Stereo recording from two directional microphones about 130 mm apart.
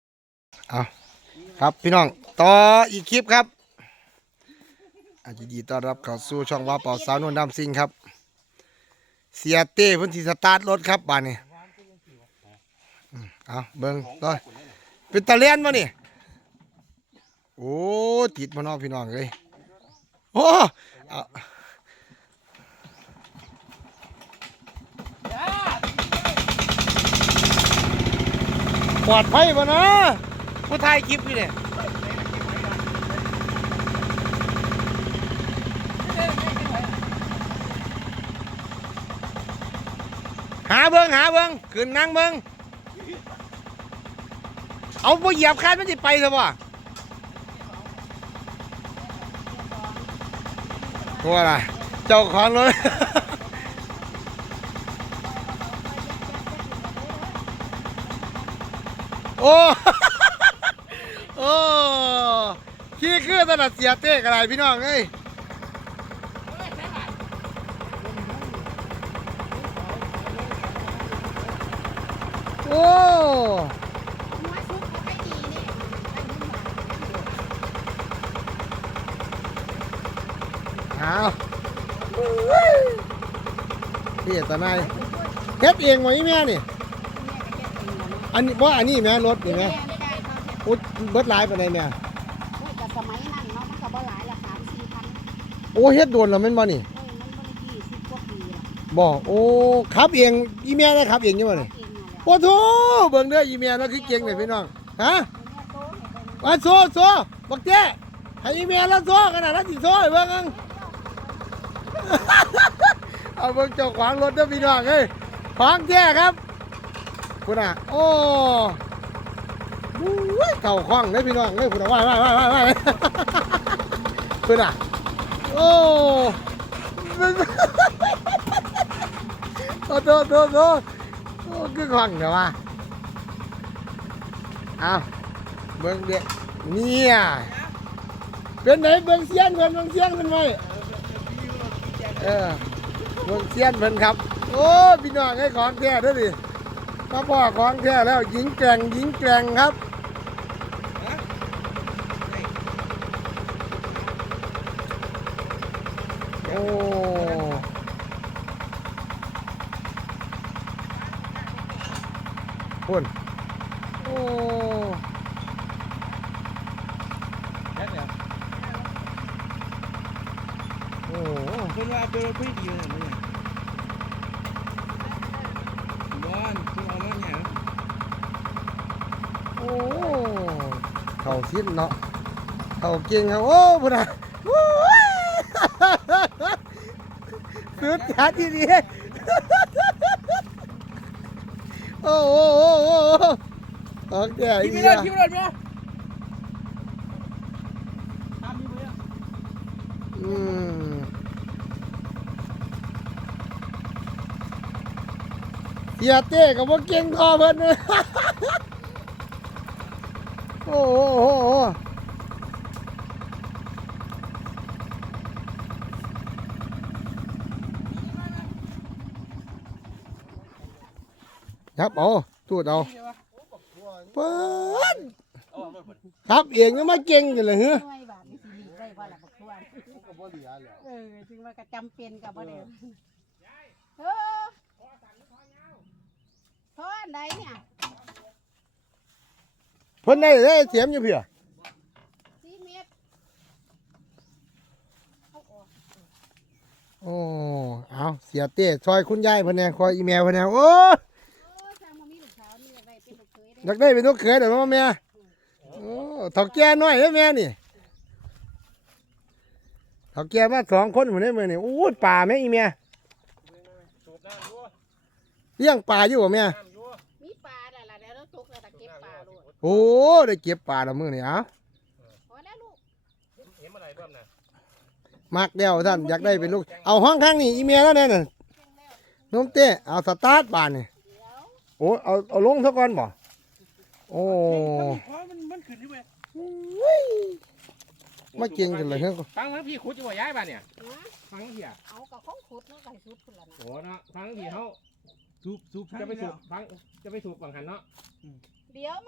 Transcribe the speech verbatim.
เอาครับพี่น้องต่ออีกคลิปครับยินดีต้อนรับเข้าสู่ช่องว่าเป่าสาวนวลดำซิงครับเสียเต้พื้นที่สตาร์ทรถครับบ้านนี้เอาเบิ้งต่อเป็นตะเลียนมานี่โอ้ติดมานอกพี่น้องเลยโอ้ปลอดภัยบ่นะผู้ถ่ายคลิปอยู่เนี่ยหาเบิ้งหาเบิ้งขึ้นนั่งเบิ้งเอาไปเหยียบคานมันจะไปหรือเปล่าตัวอะไรเจ้าของรถโอ้โอ้ขี้คือตลาดเสียเต้กันไรพี่น้องเอ้ยโอ้เอาพี่ตาหนายเฮ็ดเองไว้แม่นี่อันนี้ว่าอันนี้แม่รถนี่แม่อุ๊ยเบิดหลายไปไหนแม่แต่สมัยนั้นเนาะมันก็บ่หลายละสามสี่พันโอ้เฮ็ดโดนแล้วแม่นบ่นี่มันบ่ได้ยี่สิบกว่าปีแล้วบ่โอ้ขับเองอีแม่ได้ขับเองอยู่บ่นี่โอ้โธ่เบิ่งเด้ออีแม่แล้วคือเก่งเลยพี่น้องฮะว่าโซ่โซ่บักเจ้ให้อีแม่แล้วโซ่ขนาดนั้นสิโซ่ให้เบิ่งอังเอาเบิ่งเจ้าของรถเด้อพี่น้องเอ้ยของแท้ครับคุณอ่ะโอ้ยเก่าคล้องเลยพี่น้องเอ้ยคุณอ่ะว่ายว่ายว่ายว่ายว่ายคุณอ่ะโอ้โตโตโตโตโอ้คือคล้องเดี๋ยวว่าเอาเบิ้งเด็กเนี่ยเป็นไหนเบิ้งเสี้ยนเพิ่นเบิ้งเสี้ยนเพิ่นไว้เออเบิ้งเสี้ยนเพิ่นครับโอ้พี่น้องให้ของแท้ด้วยดิมาพ่อของแท้แล้วหญิงแกร่งหญิงแกร่งครับโอ้คุณโอ้โอ้คุณว่าเป็นรถพี่ดีเลยมั้ยโอ้เขาทิ้นเนาะเขาเก่งครับโอ้พุ่นอ่ะสุดยอดทีเดียวโอ้โหโอ้โหโอเคอีกแล้วคิดไม่ได้อืมเสียเต้กับว่าเก่งพอเพิ่นเลยโอ้โหครับเอาตูดเอาเปิ้ลครับเองก็มาเก่งกันเลยเหรอเออจึงว่ากระจำเป็นกับบ่ได้เออเพราะอันใดเนี่ยเพิ่นได้ได้เสียมอยู่เพียสี่เมตรโอ้เอาเสียเต้ซอยคุณยายเพิ่นแน่คอยอีแมวเพิ่นแน่โอ้อยากได้เป็นลูกเขยเดี๋ยวมาแม่โอ้เฒ่าแก่น้อยเด้อแม่นี่เฒ่าแก่มาสองคนหมดได้มื้อนี่โอ้ป่าแม่อีแม่เลี้ยงปลาอยู่บ่แม่มีปลาได้ล่ะเดี๋ยวเราตกแล้วตะเก็บปลาด้วยโอ้ได้เก็บปลาแล้วมื้อนี่เอ้าพอแล้วลูกเห็นอะไรเพิ่มน่ะมักเดียวท่านอยากได้เป็นลูกเอาห้องข้างนี่อีแม่แล้วแน่น่ะน้องเต้เอาสตาร์ทบ้านนี่โอ้เอาเอาลงซะก่อนบ่โอ้มันมันขึ้นอยู่เว้ยมาเก่งกันเลยเฮ้ยฟังทั้งพี่ขุดอยู่บ่ย้ายบ้านเนี่ยฟังทั้งพี่อ่ะเอากับของขุดเนาะกับสุดคนละโอ้เนาะฟังทั้งพี่เขาสูบสูบจะไปสูบฟังจะไปสูบฝั่งหันเนาะเดี๋ยว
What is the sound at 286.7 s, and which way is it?
Speech, 30° left (ahead or behind).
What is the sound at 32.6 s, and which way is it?
Jackhammer, 20° left (ahead or behind).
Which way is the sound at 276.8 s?
40° left (ahead or behind).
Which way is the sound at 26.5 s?
25° left (ahead or behind).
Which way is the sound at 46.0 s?
20° left (ahead or behind).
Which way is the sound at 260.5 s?
15° left (ahead or behind).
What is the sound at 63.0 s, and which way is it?
Speech, 10° left (ahead or behind).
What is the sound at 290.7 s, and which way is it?
Speech, 15° left (ahead or behind).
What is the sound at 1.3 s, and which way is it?
Speech, 20° left (ahead or behind).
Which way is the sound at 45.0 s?
20° left (ahead or behind).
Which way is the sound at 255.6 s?
30° left (ahead or behind).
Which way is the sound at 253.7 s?
20° left (ahead or behind).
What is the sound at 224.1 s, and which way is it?
Speech, 35° left (ahead or behind).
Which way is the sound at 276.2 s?
35° left (ahead or behind).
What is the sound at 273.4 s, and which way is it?
Snake, 15° left (ahead or behind).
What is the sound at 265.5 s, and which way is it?
Speech, 30° left (ahead or behind).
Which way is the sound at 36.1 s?
20° left (ahead or behind).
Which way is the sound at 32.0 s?
Centre (ahead or behind).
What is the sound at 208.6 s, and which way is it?
Vehicle, centre (ahead or behind).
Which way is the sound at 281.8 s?
15° left (ahead or behind).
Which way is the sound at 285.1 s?
80° left.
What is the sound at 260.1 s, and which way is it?
Speech, 35° left (ahead or behind).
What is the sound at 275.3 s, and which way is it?
Speech, 35° left (ahead or behind).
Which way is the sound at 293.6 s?
35° left (ahead or behind).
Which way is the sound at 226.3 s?
40° left (ahead or behind).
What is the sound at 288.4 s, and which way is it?
Speech, 30° left (ahead or behind).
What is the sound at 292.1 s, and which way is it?
Speech, 10° left (ahead or behind).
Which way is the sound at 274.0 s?
25° left (ahead or behind).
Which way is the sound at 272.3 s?
Centre (ahead or behind).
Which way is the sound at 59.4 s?
20° left (ahead or behind).